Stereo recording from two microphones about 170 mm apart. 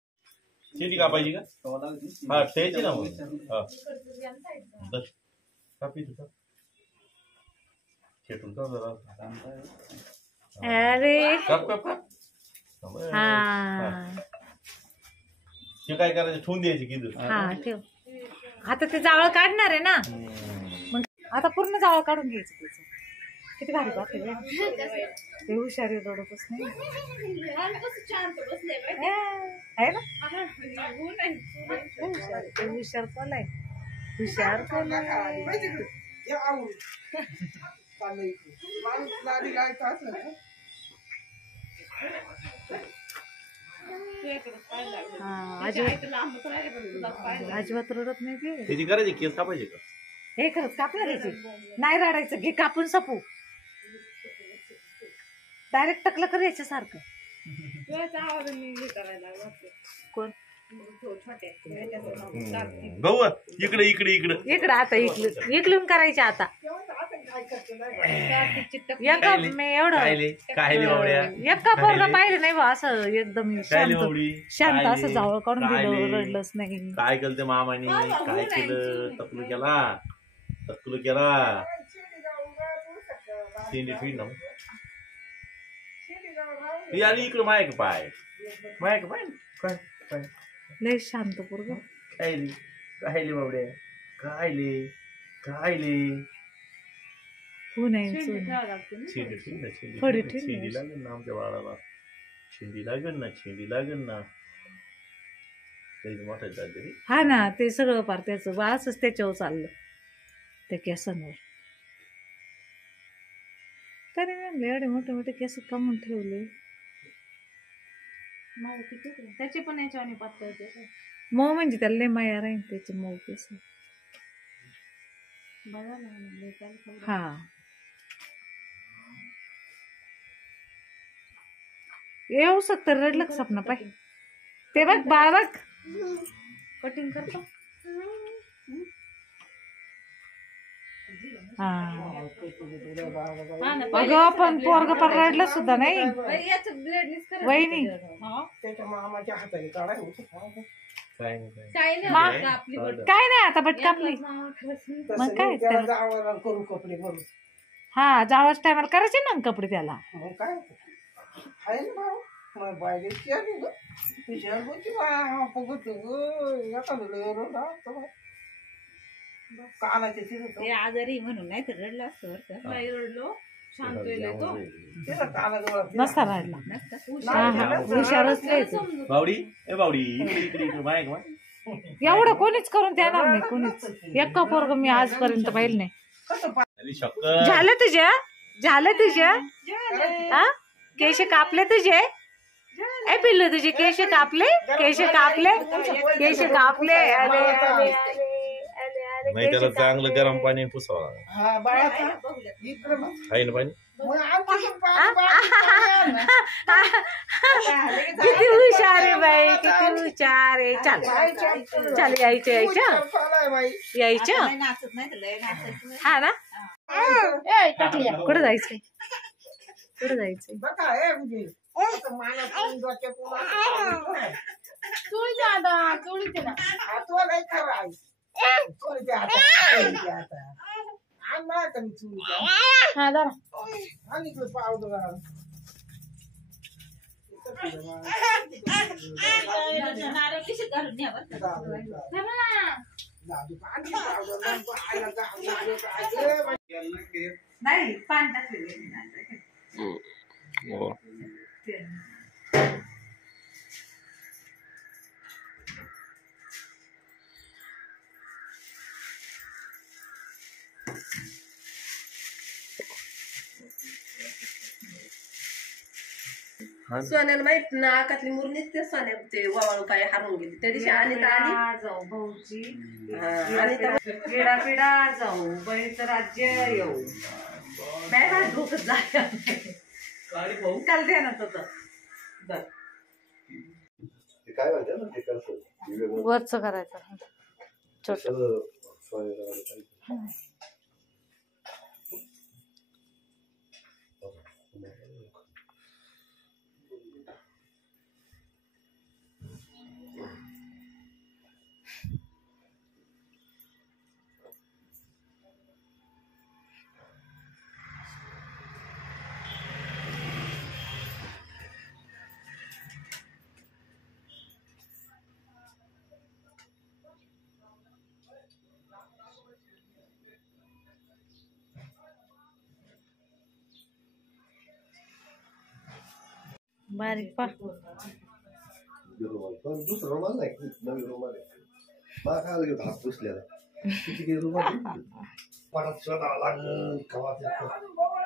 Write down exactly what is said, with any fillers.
चीटी कापायची का? हा ठेवायची ना मग. हा दश कापी तुझा खेटून का जरा. अरे काप काप काप. हा ते काय करायचं? ठेवून द्यायची की दूध. हा ठेव. आता ते जावळ काढणार आहे ना, मग आता पूर्ण जावळ काढून घ्यायचं त्याचं. किती भारी वाटते ते. हुशारी रडतच नाही आहे ना. हुशार कोलाय हुशार कोलाय. अजिबात रडत नाही ते. त्याची करायची केस कापायचे का? हे खरंच कापलं त्याची. नाही रडायचं. घे कापून सपू. डायरेक्ट टकलं कर याच्यासारखं. कोण भाऊ? इकडे इकडे इकडे इकडे आता इकडे इकडून करायचे आता. एवढं एका पोरगा पाहिलं नाही बा असं एकदम शांत शांत असं जावळ काढून दिलं, रडलंच नाही. काय केलं ते मामाने? काय केलं? तकलू केला तकलू केला. आणि इकडं मायक पाय मायक पाय काय काय लय शांत पोरगा. कायले कायले बाबड्या कायले कायले. शेंडी लागेल ना आमच्या बाळाला. शेंडी लागेल ना शेंडी लागेल ना. मोठा तरी हा ना. ते सगळं पार त्याचं बाळच त्याच्यावर चाललं त्या केसांवर. तरी म्हणले एवढे मोठे मोठे केस कमवून ठेवले. त्याचे पण याच्यावर पातळ केस. मऊ म्हणजे त्याला लय माया राहील त्याचे मऊ केस. हा येऊ शकतं. रडलं का सपना पाय? ते बघ बाळ बघ कटिंग करतो. अगं पण पोरग पण रडलं सुद्धा नाही. वहिनी काय नाही आता बट कापली मग काय. हा जावळच टायमाला करायचे ना कपडे त्याला. कानाचे ते आजारी म्हणून नाही तर रडला असतो बरं नाही रडलो शांत होईल तो त्याला कानाजवळ नसता रडला नसता हुशारच लय बावडी ए बावडी इकडे इकडे इकडे बाय का एवढं कोणीच करून देणार नाही कोणीच एका पोरग मी आजपर्यंत पाहिलं नाही झालं तुझ्या झालं तुझ्या हा केश कापले तुझे ए पिल्लू तुझे केश कापले केश कापले केश कापले अरे अरे नाही त्याला चांगलं गरम पाणी पुसावं खाईल पाणी किती हुशार आहे बाई किती हुशार आहे चाल चाल यायचं यायचं यायचं हा ना कुठं जायचंय कुठं जायचंय नाही पान टाकलेले सोन्याला माहित नाकातली मुरणीच ते सोन्या ते वाळू पाय हारून गेली त्या दिवशी अनिता आली जाऊ भाऊची अनिता पिढा पिढा जाऊ बहिणीचं राज्य येऊ नाही माझं डोकं जाय काल ध्यानात होतं वरच करायचं छोट बारीक पा दुसरा रुमाल नाही नवी रुमाल आहे हात पुसलेला किती रुमाल पाण्यात शोधावं लागलं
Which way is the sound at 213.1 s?
45° left (ahead or behind).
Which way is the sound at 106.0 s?
5° right (ahead or behind).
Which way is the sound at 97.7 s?
5° right (ahead or behind).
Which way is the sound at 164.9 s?
25° left (ahead or behind).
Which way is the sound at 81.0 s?
20° right (ahead or behind).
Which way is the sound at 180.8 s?
25° right (ahead or behind).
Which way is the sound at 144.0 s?
5° right (ahead or behind).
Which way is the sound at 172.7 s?
60° left (ahead or behind).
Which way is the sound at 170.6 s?
45° left (ahead or behind).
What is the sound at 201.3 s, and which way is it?
Speech, 50° left (ahead or behind).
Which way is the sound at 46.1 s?
40° right (ahead or behind).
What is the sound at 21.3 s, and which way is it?
A woman's voice, 20° right (ahead or behind).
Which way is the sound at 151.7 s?
50° left (ahead or behind).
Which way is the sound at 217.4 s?
5° left (ahead or behind).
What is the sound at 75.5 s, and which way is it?
A man's voice, 15° left (ahead or behind).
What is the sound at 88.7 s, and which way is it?
Speech, 10° right (ahead or behind).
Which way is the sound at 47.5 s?
5° right (ahead or behind).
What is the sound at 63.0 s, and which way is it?
Speech, centre (ahead or behind).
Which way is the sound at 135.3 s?
Centre (ahead or behind).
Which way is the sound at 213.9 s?
Centre (ahead or behind).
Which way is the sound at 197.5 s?
25° left (ahead or behind).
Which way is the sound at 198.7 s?
5° right (ahead or behind).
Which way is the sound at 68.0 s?
20° left (ahead or behind).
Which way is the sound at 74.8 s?
5° right (ahead or behind).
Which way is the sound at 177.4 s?
15° right (ahead or behind).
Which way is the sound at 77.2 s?
20° right (ahead or behind).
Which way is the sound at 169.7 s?
25° left (ahead or behind).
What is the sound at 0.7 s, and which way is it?
A man's voice, 15° left (ahead or behind).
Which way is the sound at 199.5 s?
45° right (ahead or behind).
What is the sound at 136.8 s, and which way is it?
Speech, 50° left (ahead or behind).